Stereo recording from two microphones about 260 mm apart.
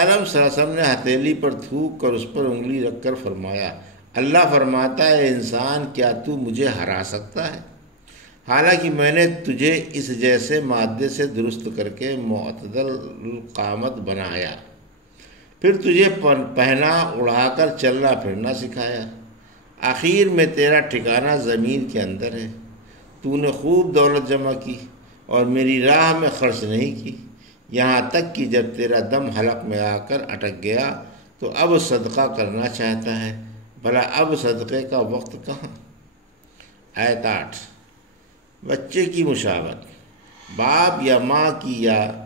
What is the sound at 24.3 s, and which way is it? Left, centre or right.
A man's voice, right.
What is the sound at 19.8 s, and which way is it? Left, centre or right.
A man's voice, right.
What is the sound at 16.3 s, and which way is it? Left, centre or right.
A man's voice, right.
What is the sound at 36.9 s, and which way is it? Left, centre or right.
A man's voice, right.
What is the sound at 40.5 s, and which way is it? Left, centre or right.
A man's voice, right.